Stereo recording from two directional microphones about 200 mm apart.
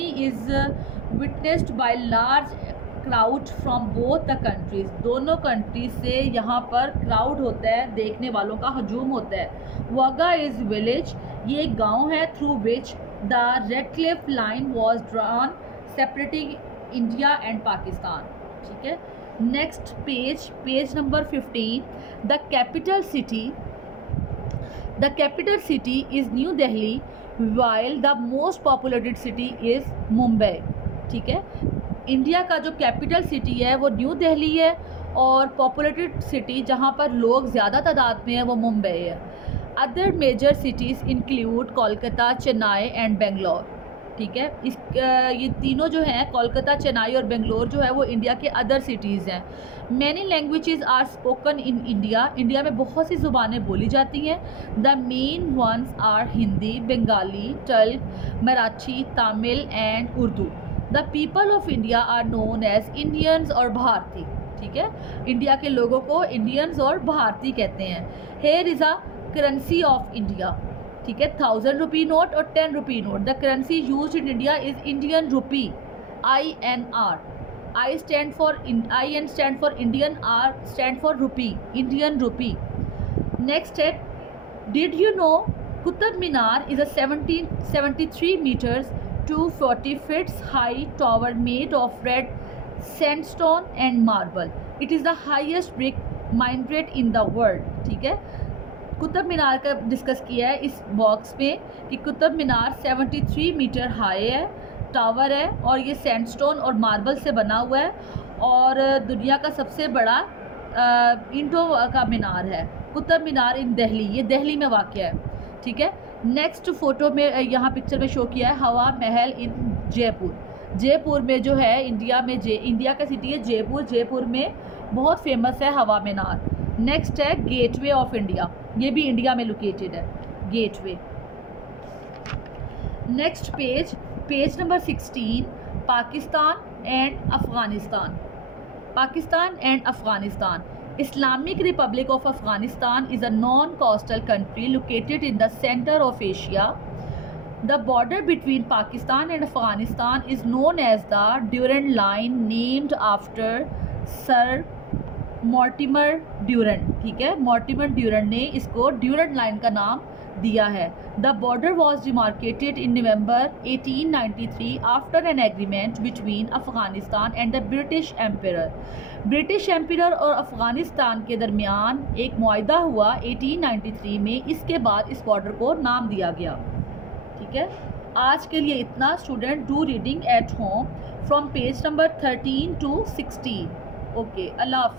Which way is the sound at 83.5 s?
20° right (ahead or behind).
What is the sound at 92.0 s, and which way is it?
A woman's voice, 20° right (ahead or behind).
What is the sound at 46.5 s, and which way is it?
A woman's voice, 50° right (ahead or behind).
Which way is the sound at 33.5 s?
20° right (ahead or behind).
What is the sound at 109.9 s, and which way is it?
A woman's voice, 50° right (ahead or behind).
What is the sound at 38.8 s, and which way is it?
A woman's voice, 20° right (ahead or behind).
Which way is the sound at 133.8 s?
40° right (ahead or behind).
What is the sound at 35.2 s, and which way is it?
Speech, 45° right (ahead or behind).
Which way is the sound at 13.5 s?
90° right.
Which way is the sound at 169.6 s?
15° right (ahead or behind).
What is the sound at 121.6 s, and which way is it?
A woman's voice, 20° right (ahead or behind).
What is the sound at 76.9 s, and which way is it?
A woman's voice, 50° right (ahead or behind).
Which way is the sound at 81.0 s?
45° right (ahead or behind).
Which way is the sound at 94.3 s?
20° right (ahead or behind).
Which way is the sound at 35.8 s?
20° right (ahead or behind).